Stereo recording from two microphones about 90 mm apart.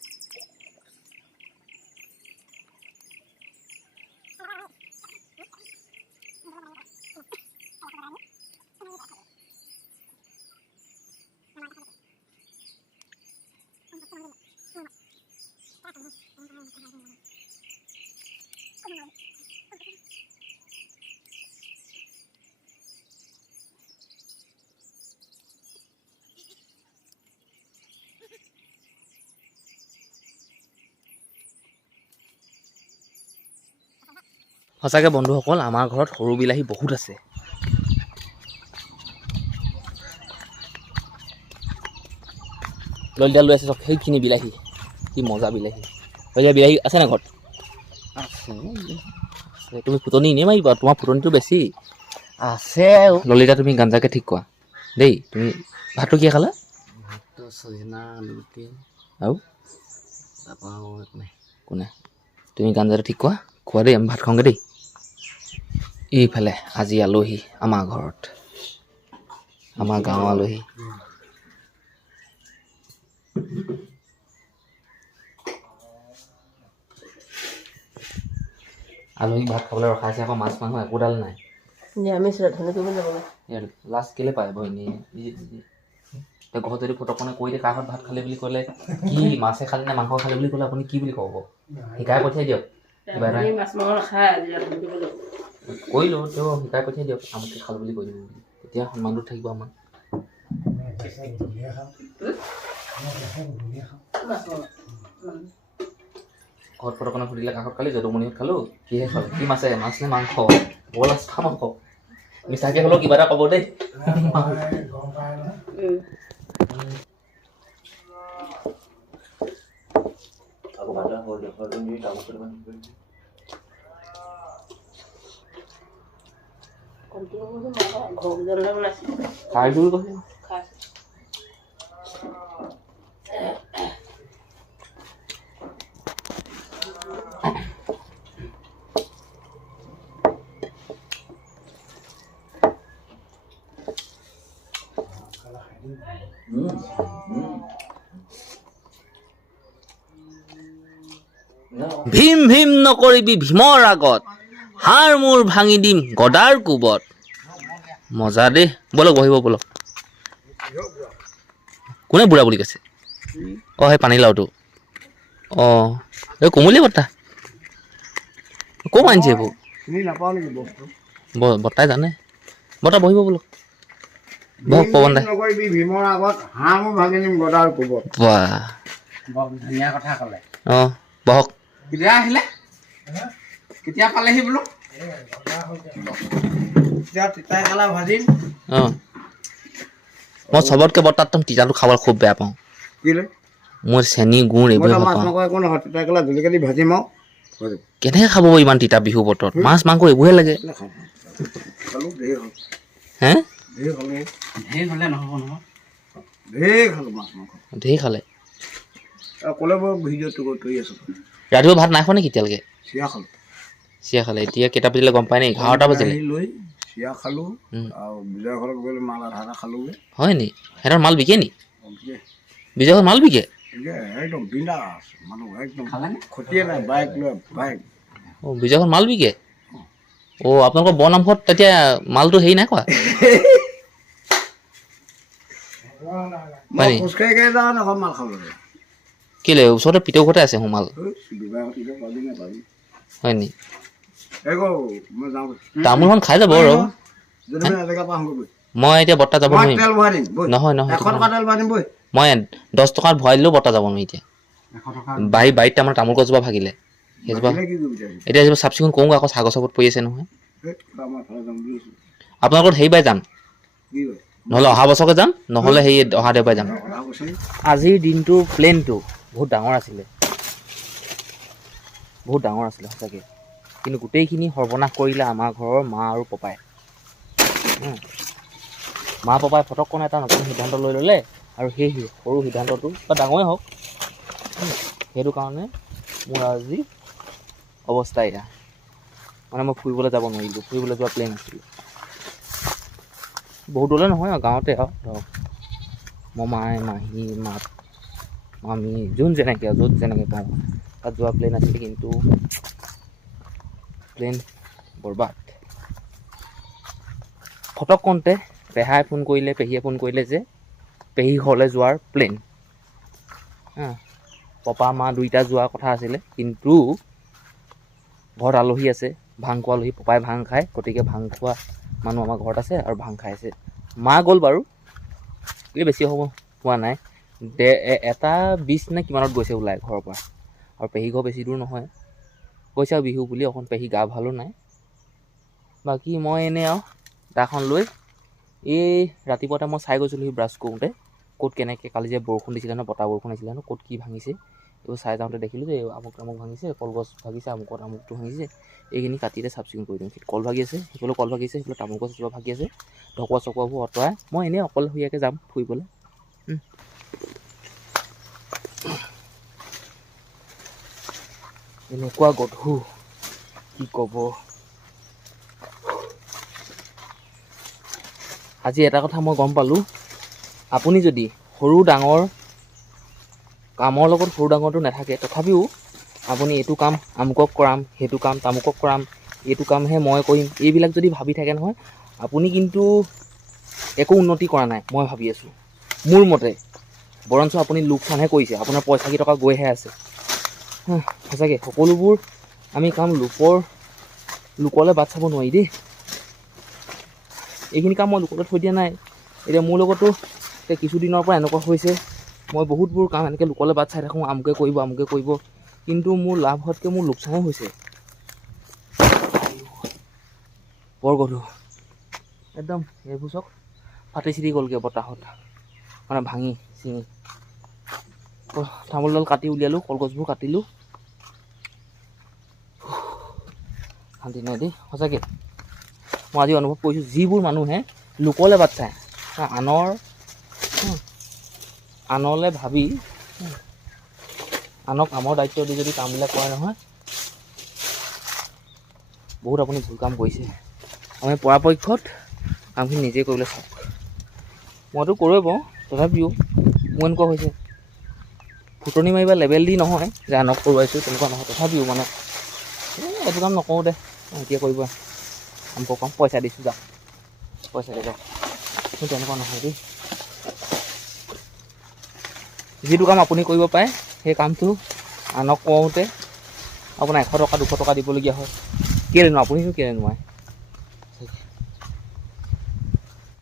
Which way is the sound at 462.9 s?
30° right (ahead or behind).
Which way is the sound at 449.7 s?
15° right (ahead or behind).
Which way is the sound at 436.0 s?
90° right.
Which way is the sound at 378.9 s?
35° right (ahead or behind).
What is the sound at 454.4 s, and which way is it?
Speech, 35° right (ahead or behind).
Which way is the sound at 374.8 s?
30° right (ahead or behind).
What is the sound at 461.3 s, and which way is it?
Dog, 55° right (ahead or behind).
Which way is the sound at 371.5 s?
30° right (ahead or behind).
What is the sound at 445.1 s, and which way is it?
Speech, 35° right (ahead or behind).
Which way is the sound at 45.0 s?
60° right (ahead or behind).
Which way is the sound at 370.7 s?
30° right (ahead or behind).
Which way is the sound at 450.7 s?
50° right (ahead or behind).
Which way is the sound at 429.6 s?
45° right (ahead or behind).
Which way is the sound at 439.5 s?
35° right (ahead or behind).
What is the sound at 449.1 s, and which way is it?
Speech, 30° right (ahead or behind).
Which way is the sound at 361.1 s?
Centre (ahead or behind).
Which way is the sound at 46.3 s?
90° right.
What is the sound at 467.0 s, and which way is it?
Speech, 40° right (ahead or behind).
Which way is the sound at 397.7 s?
30° right (ahead or behind).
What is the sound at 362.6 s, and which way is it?
Speech, 25° right (ahead or behind).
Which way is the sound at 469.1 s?
30° right (ahead or behind).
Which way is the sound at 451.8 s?
30° right (ahead or behind).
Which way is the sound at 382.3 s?
40° right (ahead or behind).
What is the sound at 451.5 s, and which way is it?
Speech, 75° right (ahead or behind).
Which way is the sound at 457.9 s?
60° right (ahead or behind).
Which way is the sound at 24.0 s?
Centre (ahead or behind).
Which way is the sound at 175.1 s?
40° right (ahead or behind).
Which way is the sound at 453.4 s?
45° right (ahead or behind).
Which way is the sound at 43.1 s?
70° right (ahead or behind).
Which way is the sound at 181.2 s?
10° right (ahead or behind).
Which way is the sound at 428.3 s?
35° right (ahead or behind).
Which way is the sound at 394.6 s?
35° right (ahead or behind).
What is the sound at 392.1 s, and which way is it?
Speech, 40° right (ahead or behind).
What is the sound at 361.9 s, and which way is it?
Speech, 5° right (ahead or behind).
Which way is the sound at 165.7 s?
20° left (ahead or behind).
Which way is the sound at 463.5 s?
45° right (ahead or behind).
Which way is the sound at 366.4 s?
5° right (ahead or behind).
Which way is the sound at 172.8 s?
75° right (ahead or behind).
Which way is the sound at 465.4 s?
40° right (ahead or behind).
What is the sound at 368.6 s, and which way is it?
Speech, 25° right (ahead or behind).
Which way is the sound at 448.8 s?
50° right (ahead or behind).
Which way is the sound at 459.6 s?
70° right (ahead or behind).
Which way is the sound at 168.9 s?
40° right (ahead or behind).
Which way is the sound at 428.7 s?
20° right (ahead or behind).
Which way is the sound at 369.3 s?
40° right (ahead or behind).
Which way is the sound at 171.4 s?
65° right (ahead or behind).